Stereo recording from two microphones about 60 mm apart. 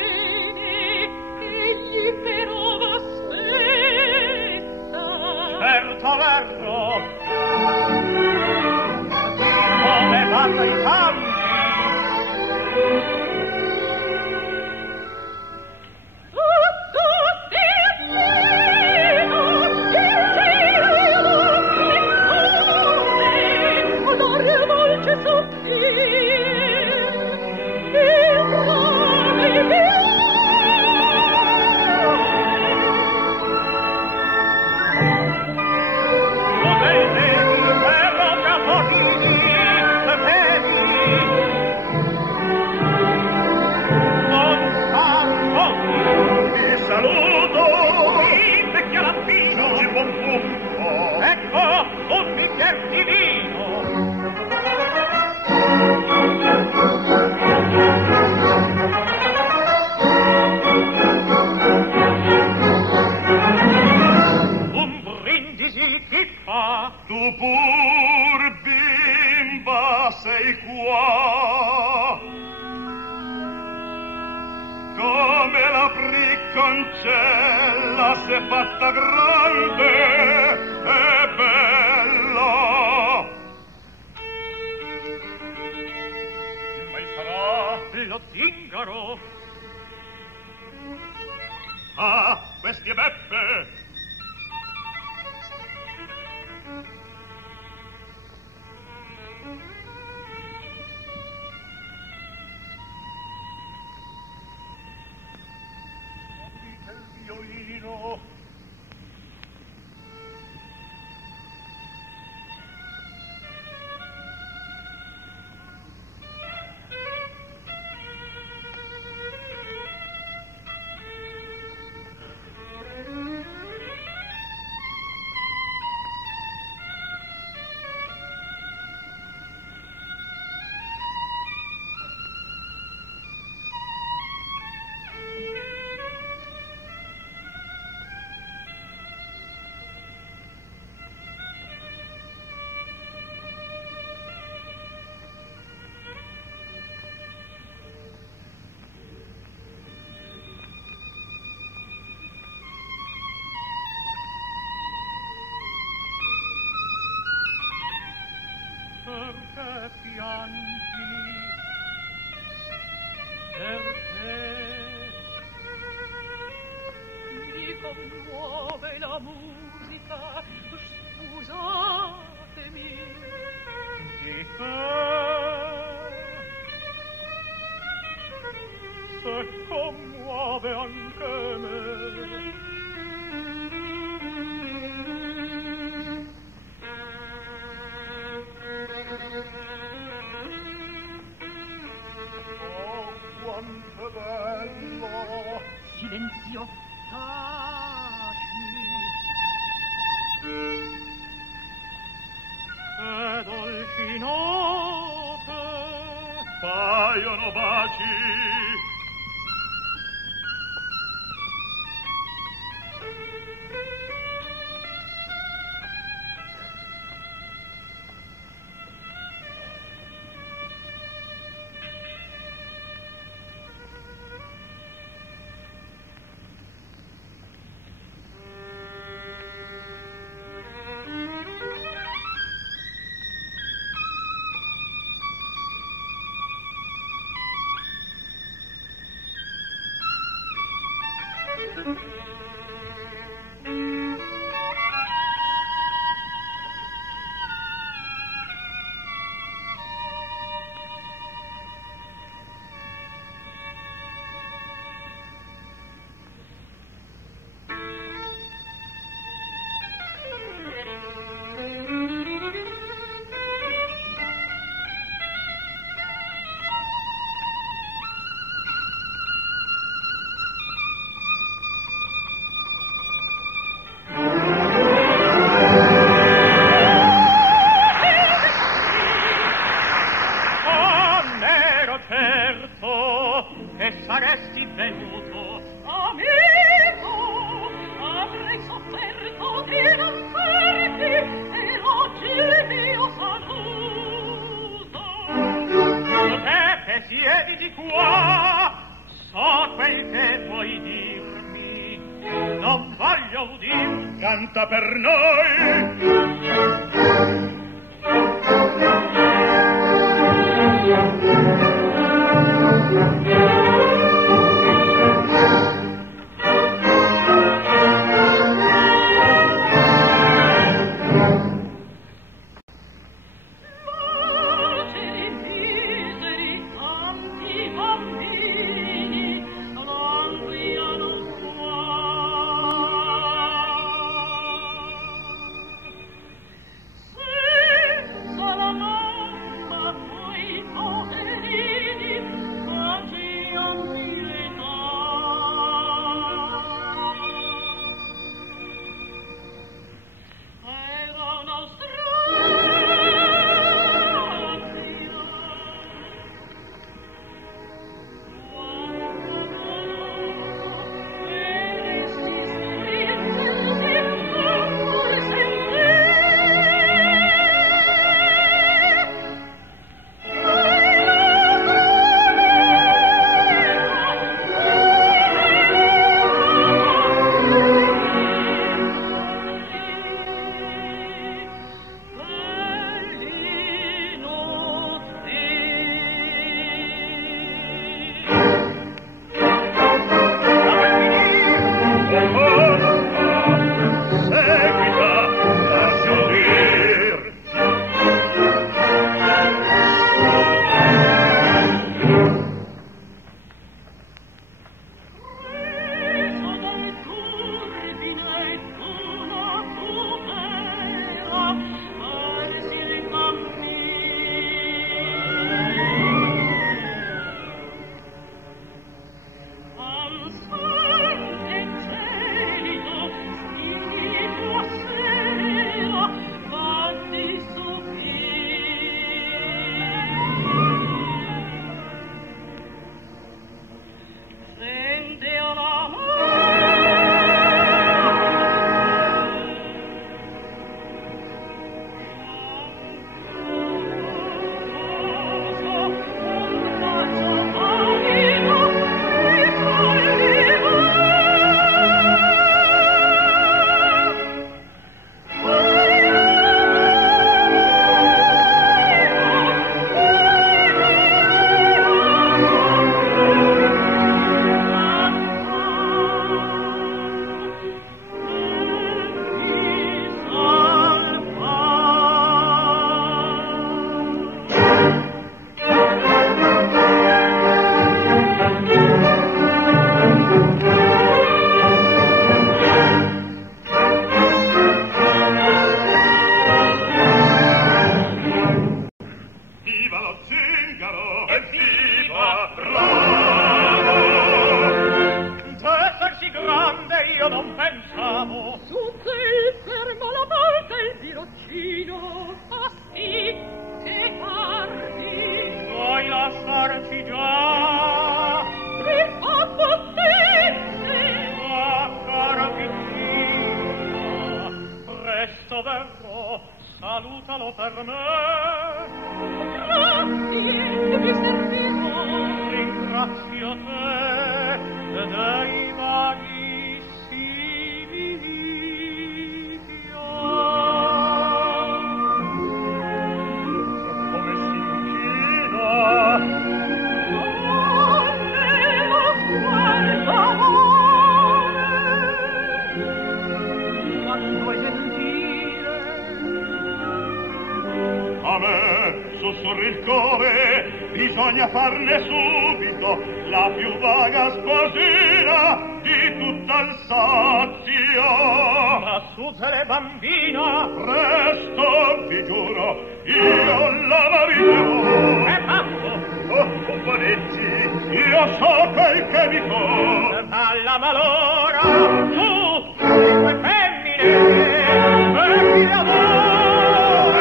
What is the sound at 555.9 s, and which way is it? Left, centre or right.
Music, right.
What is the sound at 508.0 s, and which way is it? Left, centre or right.
Music, right.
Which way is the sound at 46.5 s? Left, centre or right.
Right.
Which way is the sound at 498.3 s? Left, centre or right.
Right.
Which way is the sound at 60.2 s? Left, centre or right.
Right.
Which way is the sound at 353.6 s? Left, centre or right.
Right.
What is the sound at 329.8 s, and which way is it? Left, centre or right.
Music, right.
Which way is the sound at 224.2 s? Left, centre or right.
Right.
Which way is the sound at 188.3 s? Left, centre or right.
Right.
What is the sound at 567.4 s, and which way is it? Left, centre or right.
Music, right.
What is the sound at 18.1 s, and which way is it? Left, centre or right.
Music, right.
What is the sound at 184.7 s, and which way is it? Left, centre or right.
Music, right.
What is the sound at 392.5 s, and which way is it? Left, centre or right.
Music, right.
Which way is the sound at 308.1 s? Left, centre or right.
Right.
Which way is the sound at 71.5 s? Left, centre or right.
Right.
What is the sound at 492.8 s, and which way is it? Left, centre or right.
Music, right.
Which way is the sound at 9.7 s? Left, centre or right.
Right.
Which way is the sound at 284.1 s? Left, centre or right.
Right.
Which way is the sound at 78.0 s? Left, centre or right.
Right.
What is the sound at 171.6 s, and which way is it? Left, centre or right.
Music, right.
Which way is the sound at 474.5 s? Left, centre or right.
Right.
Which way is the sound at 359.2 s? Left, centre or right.
Right.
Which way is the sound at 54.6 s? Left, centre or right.
Right.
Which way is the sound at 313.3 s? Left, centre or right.
Right.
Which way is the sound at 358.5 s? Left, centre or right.
Right.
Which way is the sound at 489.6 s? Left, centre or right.
Right.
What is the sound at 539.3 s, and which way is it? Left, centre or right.
Music, right.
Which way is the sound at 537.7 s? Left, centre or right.
Right.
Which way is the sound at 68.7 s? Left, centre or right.
Right.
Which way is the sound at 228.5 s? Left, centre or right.
Right.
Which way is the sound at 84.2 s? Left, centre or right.
Right.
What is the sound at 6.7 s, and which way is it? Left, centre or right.
Music, right.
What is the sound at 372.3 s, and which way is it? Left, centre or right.
Music, right.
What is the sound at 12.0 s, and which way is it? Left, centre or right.
Music, right.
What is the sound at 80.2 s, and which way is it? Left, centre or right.
Music, right.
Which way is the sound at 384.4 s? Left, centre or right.
Right.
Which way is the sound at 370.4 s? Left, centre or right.
Right.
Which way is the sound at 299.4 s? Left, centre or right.
Right.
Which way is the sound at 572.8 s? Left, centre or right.
Right.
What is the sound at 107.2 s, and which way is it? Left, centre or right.
Music, right.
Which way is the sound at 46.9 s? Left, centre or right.
Right.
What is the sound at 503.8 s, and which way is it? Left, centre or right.
Music, right.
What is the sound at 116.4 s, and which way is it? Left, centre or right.
Music, right.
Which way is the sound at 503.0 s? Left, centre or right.
Right.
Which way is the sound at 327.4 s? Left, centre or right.
Right.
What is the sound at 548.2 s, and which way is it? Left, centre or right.
Music, right.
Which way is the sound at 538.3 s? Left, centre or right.
Right.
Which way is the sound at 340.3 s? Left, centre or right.
Right.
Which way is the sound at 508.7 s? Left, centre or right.
Right.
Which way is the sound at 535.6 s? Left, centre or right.
Right.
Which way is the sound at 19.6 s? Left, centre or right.
Right.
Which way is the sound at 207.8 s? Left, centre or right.
Right.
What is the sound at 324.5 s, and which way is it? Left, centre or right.
Music, right.